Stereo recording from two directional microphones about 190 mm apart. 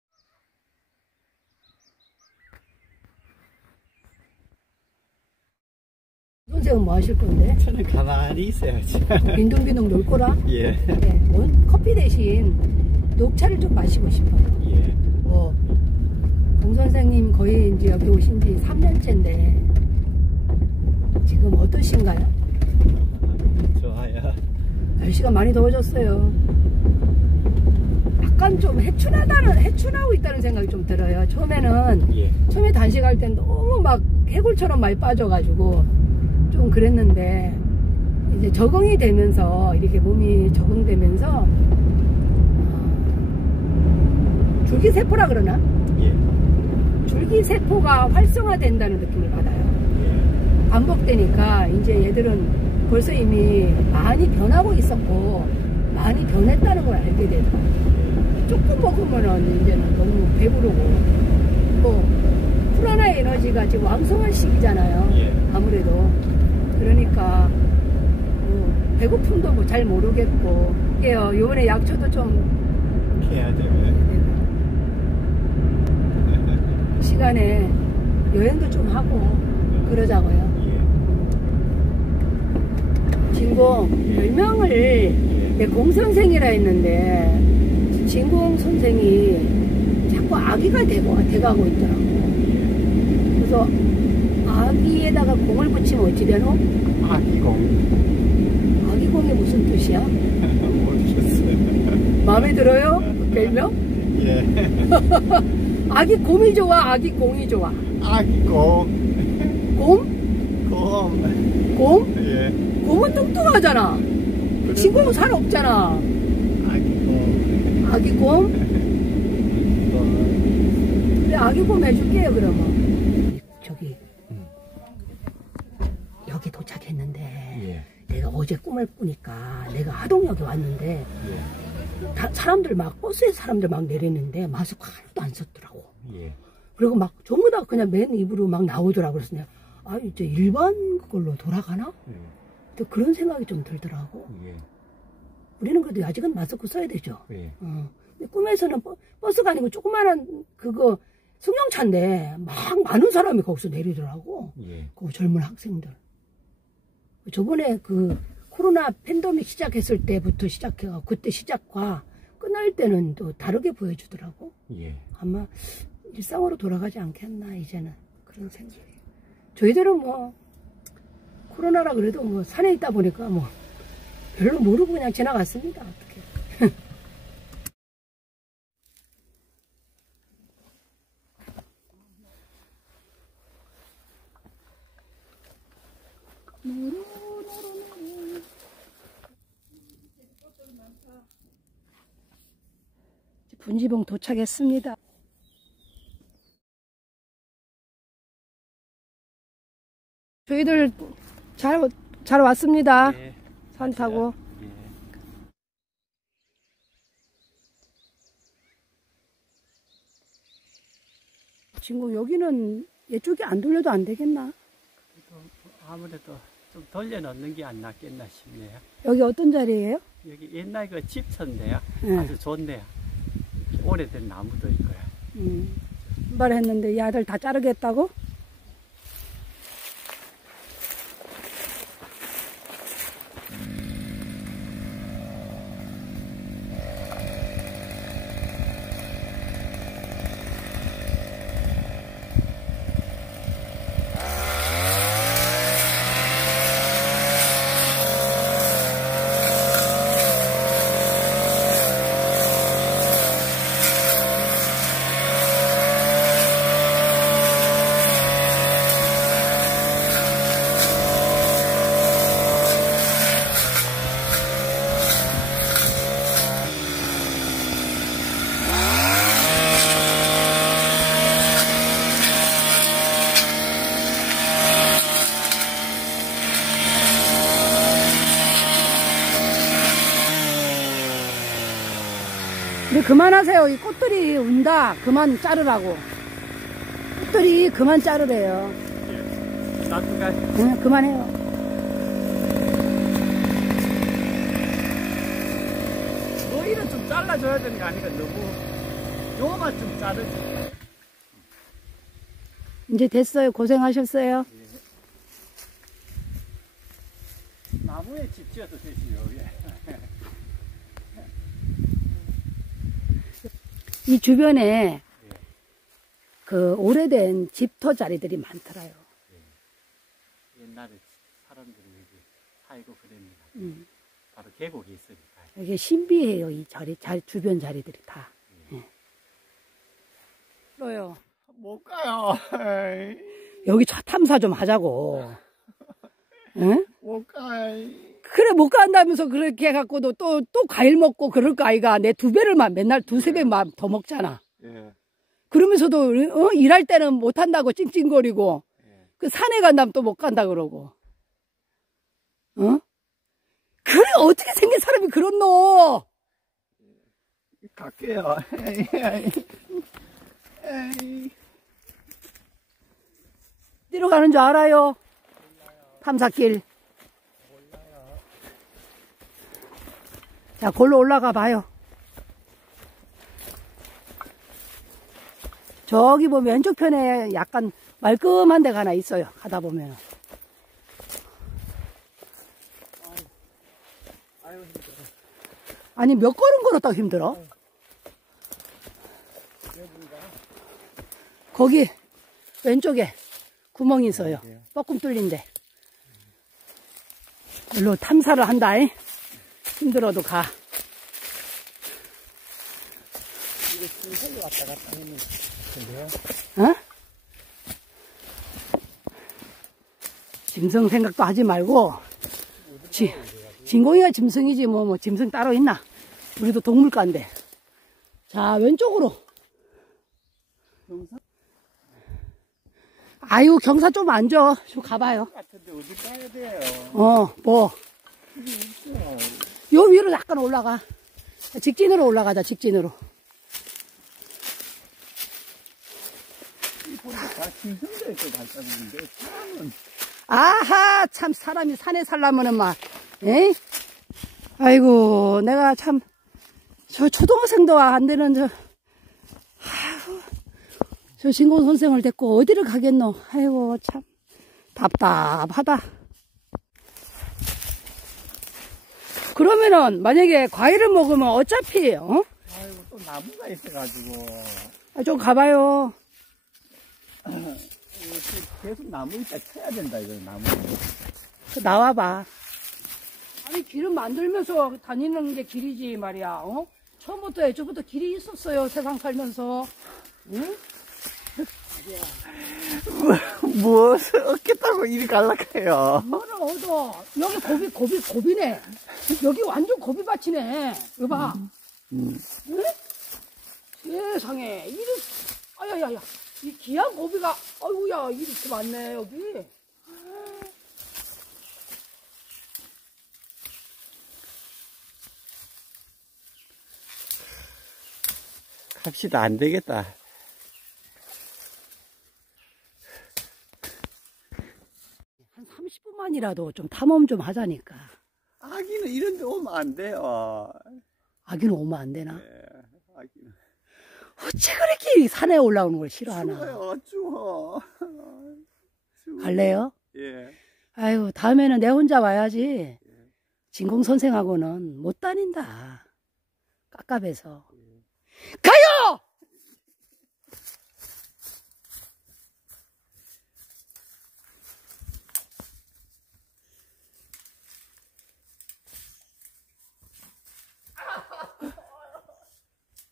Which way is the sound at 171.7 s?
10° left (ahead or behind).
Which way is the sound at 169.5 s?
10° left (ahead or behind).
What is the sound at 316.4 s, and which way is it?
Speech, 10° right (ahead or behind).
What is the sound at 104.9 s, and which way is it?
Speech, 15° left (ahead or behind).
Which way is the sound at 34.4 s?
10° left (ahead or behind).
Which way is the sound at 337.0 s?
Centre (ahead or behind).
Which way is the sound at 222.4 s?
Centre (ahead or behind).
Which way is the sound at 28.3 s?
10° left (ahead or behind).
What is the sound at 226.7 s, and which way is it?
Speech, 10° right (ahead or behind).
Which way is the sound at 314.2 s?
10° right (ahead or behind).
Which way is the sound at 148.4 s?
10° left (ahead or behind).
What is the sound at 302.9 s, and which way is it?
Speech, centre (ahead or behind).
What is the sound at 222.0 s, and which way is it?
Speech, 10° right (ahead or behind).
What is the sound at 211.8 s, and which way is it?
Speech, 10° right (ahead or behind).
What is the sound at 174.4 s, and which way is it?
Speech, 5° left (ahead or behind).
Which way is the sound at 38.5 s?
10° left (ahead or behind).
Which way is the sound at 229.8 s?
Centre (ahead or behind).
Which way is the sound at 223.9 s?
Centre (ahead or behind).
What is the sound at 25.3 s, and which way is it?
Speech, 10° left (ahead or behind).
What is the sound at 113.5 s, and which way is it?
Speech, 10° left (ahead or behind).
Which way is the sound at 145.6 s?
10° left (ahead or behind).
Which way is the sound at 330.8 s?
10° right (ahead or behind).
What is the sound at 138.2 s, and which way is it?
Speech, 10° left (ahead or behind).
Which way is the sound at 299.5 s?
10° left (ahead or behind).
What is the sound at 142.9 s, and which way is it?
Speech, 10° left (ahead or behind).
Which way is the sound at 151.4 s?
10° left (ahead or behind).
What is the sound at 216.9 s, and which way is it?
Speech, centre (ahead or behind).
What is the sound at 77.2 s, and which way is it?
Speech, 10° left (ahead or behind).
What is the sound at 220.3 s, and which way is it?
Speech, centre (ahead or behind).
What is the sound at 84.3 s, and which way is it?
Speech, 5° left (ahead or behind).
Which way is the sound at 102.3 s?
10° left (ahead or behind).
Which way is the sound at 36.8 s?
10° left (ahead or behind).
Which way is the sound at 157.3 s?
10° left (ahead or behind).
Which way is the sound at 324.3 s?
Centre (ahead or behind).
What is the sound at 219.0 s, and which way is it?
Speech, 25° right (ahead or behind).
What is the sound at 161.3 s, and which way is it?
Speech, 5° left (ahead or behind).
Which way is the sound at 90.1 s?
10° left (ahead or behind).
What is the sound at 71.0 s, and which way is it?
Speech, 10° left (ahead or behind).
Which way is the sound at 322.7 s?
Centre (ahead or behind).